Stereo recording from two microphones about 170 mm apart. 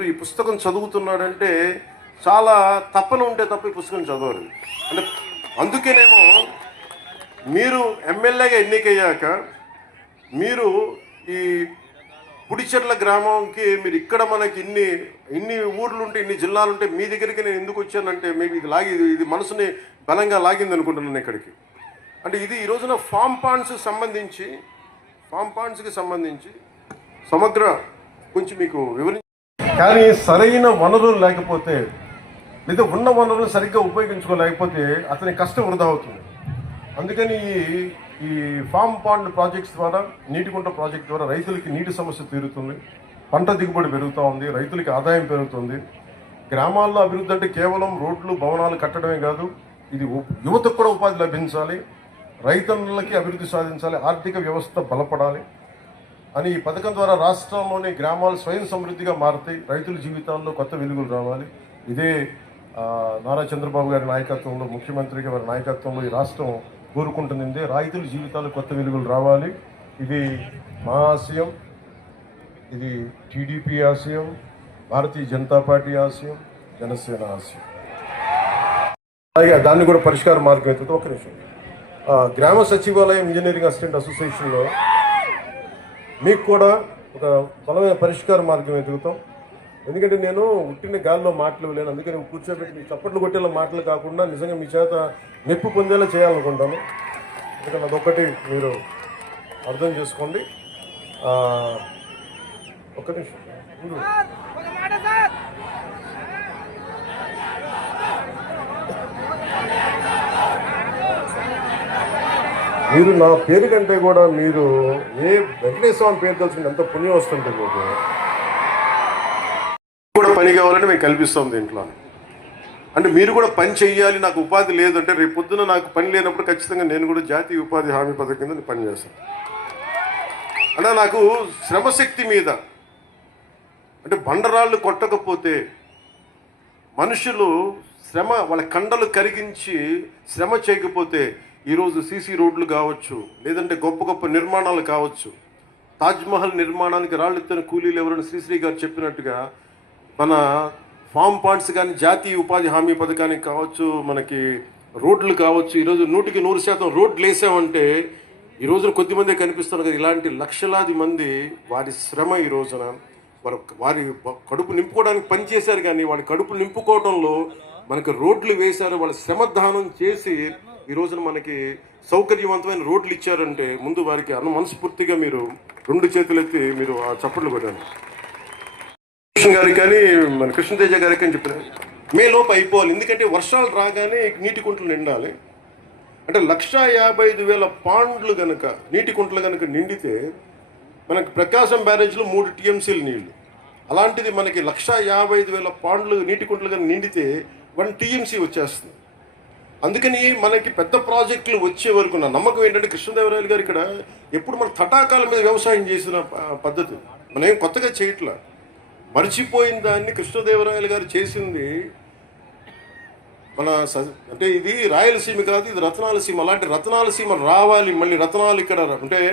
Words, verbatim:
ఈ పుస్తకం చదువుతున్నాడంటే చాలా తప్పన ఉంటే తప్ప ఈ పుస్తకం చదవరు. అంటే అందుకేనేమో మీరు ఎమ్మెల్యేగా ఎన్నికయ్యాక మీరు ఈ పుడిచెర్ల గ్రామంకి మీరు ఇక్కడ మనకి ఇన్ని ఇన్ని ఊర్లు ఉంటే ఇన్ని జిల్లాలు ఉంటే మీ దగ్గరికి నేను ఎందుకు వచ్చానంటే మేబీ ఇది లాగి ఇది మనసుని బలంగా లాగింది అనుకుంటున్నాను ఇక్కడికి. అంటే ఇది ఈ రోజున ఫామ్ పాండ్స్ సంబంధించి ఫామ్ పాండ్స్కి సంబంధించి సమగ్ర కొంచెం మీకు వివరించి, కానీ సరైన వనరులు లేకపోతే లేదా ఉన్న వనరులు సరిగ్గా ఉపయోగించుకోలేకపోతే అతని కష్టం వృధా అవుతుంది. అందుకని ఈ ఈ ఫామ్ పాండ్ ప్రాజెక్ట్స్ ద్వారా నీటి కుంట ప్రాజెక్ట్ ద్వారా రైతులకి నీటి సమస్య తీరుతుంది, పంట దిగుబడి పెరుగుతూ ఉంది, రైతులకి ఆదాయం పెరుగుతుంది. గ్రామాల్లో అభివృద్ధి అంటే కేవలం రోడ్లు భవనాలు కట్టడమే కాదు, ఇది యువతకు కూడా ఉపాధి లభించాలి, రైతన్నలకి అభివృద్ధి సాధించాలి, ఆర్థిక వ్యవస్థ బలపడాలి అని ఈ పథకం ద్వారా రాష్ట్రంలోని గ్రామాలు స్వయం సమృద్ధిగా మారుతాయి, రైతుల జీవితాల్లో కొత్త వెలుగులు రావాలి. ఇదే నారా చంద్రబాబు గారి నాయకత్వంలో, ముఖ్యమంత్రి గారి నాయకత్వంలో ఈ రాష్ట్రం కోరుకుంటుంది. రైతుల జీవితాల్లో కొత్త వెలుగులు రావాలి. ఇది మా ఆశయం, ఇది టీడీపీ ఆశయం, భారతీయ జనతా పార్టీ ఆశయం, జనసేన ఆశయం. అలాగే దాన్ని కూడా పరిష్కార మార్గం అవుతుంది. ఒక నిమిషం, గ్రామ సచివాలయం ఇంజనీరింగ్ అసిస్టెంట్ అసోసియేషన్లో మీకు కూడా ఒక బలమైన పరిష్కార మార్గం ఎదుగుతాం. ఎందుకంటే నేను ఉట్టిన గాల్లో మాట్లాడలేను, అందుకని కూర్చోబెట్టి మీ చప్పట్లు కొట్టేలా మాటలు కాకుండా నిజంగా మీ చేత మెప్పు పొందేలా చేయాలనుకుంటాను. ఎందుకంటే అదొక్కటి మీరు అర్థం చేసుకోండి. ఒక్క నిమిషం, మీరు నా పేరు కంటే కూడా మీరు ఏ వెంకటేశ్వర స్వామి పేరు తెలిసింది ఎంత పుణ్యం వస్తుంటుంది మీకు కూడా పని కావాలని మేము కల్పిస్తాం దీంట్లో. అంటే మీరు కూడా పని చెయ్యాలి, నాకు ఉపాధి లేదంటే రేపు పొద్దున నాకు పని లేనప్పుడు ఖచ్చితంగా నేను కూడా జాతీయ ఉపాధి హామీ పథకం కింద పని చేస్తాను. అంటే నాకు శ్రమశక్తి మీద, అంటే బండరాళ్ళు కొట్టకపోతే మనుషులు శ్రమ వాళ్ళ కండలు కరిగించి శ్రమ చేయకపోతే ఈరోజు సీసీ రోడ్లు కావచ్చు, లేదంటే గొప్ప గొప్ప నిర్మాణాలు కావచ్చు, తాజ్మహల్ నిర్మాణానికి రాళ్ళెత్తిన కూలీలు ఎవరైనా శ్రీశ్రీ గారు చెప్పినట్టుగా మన ఫామ్ పాండ్స్ కానీ జాతీయ ఉపాధి హామీ పథకానికి కావచ్చు, మనకి రోడ్లు కావచ్చు, ఈరోజు నూటికి నూరు శాతం రోడ్లు వేసామంటే ఈ రోజున కొద్దిమంది కనిపిస్తున్నారు కదా, ఇలాంటి లక్షలాది మంది వారి శ్రమ ఈ రోజున వారు వారి కడుపు నింపుకోవడానికి పనిచేశారు, కానీ వారి కడుపు నింపుకోవడంలో మనకి రోడ్లు వేశారు. వాళ్ళ శ్రమదానం చేసి ఈ రోజున మనకి సౌకర్యవంతమైన రోడ్లు ఇచ్చారంటే ముందు వారికి అను మనస్ఫూర్తిగా మీరు రెండు చేతులెత్తి మీరు ఆ చప్పట్లు కొట్టాను. కృష్ణ గారికి కానీ మన కృష్ణతేజ గారికి అని చెప్పారు మే లోపు అయిపోవాలి, ఎందుకంటే వర్షాలు రాగానే నీటి కుంటలు నిండాలి. అంటే లక్ష యాభై ఐదు వేల పాండ్లు కనుక నీటి కుంటలు కనుక నిండితే మనకి ప్రకాశం బ్యారేజ్లో మూడు టీఎంసీలు నీళ్లు, అలాంటిది మనకి లక్ష యాభై ఐదు వేల పాండ్లు నీటి కుంటలు కనుక నిండితే వన్ టీఎంసీ వచ్చేస్తుంది. అందుకని మనకి పెద్ద ప్రాజెక్టులు వచ్చే వరకు నా నమ్మకం ఏంటంటే కృష్ణదేవరాయలు గారు ఇక్కడ ఎప్పుడు మన తటాకాల మీద వ్యవసాయం చేసిన పద్ధతి మనం ఏం కొత్తగా చేయట్లా, మర్చిపోయిన దాన్ని కృష్ణదేవరాయలు గారు చేసింది. మన అంటే ఇది రాయలసీమ కాదు, ఇది రత్నాలసీమ. అలాంటి రత్నాలసీమ రావాలి, మళ్ళీ రత్నాలు ఇక్కడ అంటే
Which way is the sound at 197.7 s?
30° right (ahead or behind).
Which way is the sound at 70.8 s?
30° right (ahead or behind).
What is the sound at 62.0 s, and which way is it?
A man's voice, 25° right (ahead or behind).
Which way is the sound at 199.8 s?
30° right (ahead or behind).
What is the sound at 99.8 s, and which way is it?
A man's voice, 30° right (ahead or behind).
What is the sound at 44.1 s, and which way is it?
A man's voice, 25° right (ahead or behind).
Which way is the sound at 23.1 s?
20° right (ahead or behind).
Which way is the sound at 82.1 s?
30° right (ahead or behind).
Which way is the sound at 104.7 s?
80° right.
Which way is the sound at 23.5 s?
35° right (ahead or behind).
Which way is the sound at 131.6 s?
30° right (ahead or behind).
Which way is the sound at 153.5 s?
35° right (ahead or behind).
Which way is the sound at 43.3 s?
25° right (ahead or behind).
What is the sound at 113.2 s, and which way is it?
A man's voice, 35° right (ahead or behind).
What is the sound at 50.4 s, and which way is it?
A man's voice, 25° right (ahead or behind).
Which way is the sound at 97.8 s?
30° right (ahead or behind).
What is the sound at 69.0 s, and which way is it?
A man's voice, 25° right (ahead or behind).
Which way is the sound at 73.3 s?
30° right (ahead or behind).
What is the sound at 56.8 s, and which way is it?
A man's voice, 25° right (ahead or behind).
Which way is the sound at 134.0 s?
30° right (ahead or behind).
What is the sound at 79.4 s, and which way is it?
Speech, 30° right (ahead or behind).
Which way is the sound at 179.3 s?
35° right (ahead or behind).